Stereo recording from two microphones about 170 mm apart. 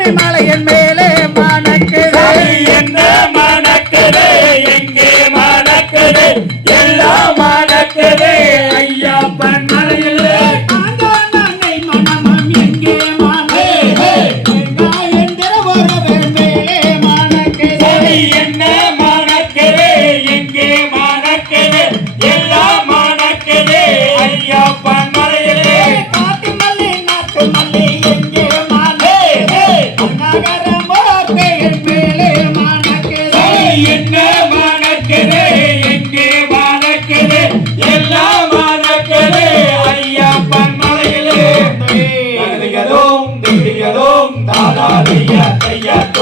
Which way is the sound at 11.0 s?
30° left (ahead or behind).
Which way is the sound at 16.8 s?
60° left (ahead or behind).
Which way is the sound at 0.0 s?
20° left (ahead or behind).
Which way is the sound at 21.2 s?
55° left (ahead or behind).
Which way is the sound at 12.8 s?
30° left (ahead or behind).